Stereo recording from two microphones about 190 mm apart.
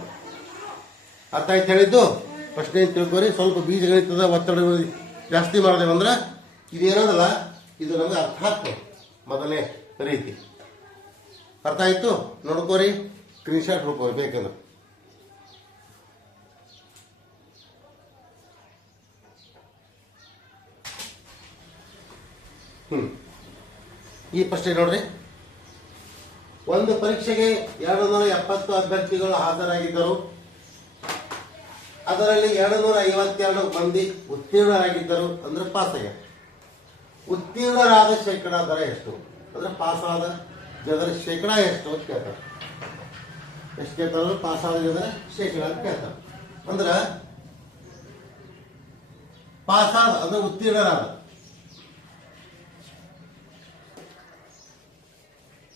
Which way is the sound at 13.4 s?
20° right (ahead or behind).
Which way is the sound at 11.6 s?
Centre (ahead or behind).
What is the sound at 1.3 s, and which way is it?
A man's voice, 5° right (ahead or behind).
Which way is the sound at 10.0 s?
10° right (ahead or behind).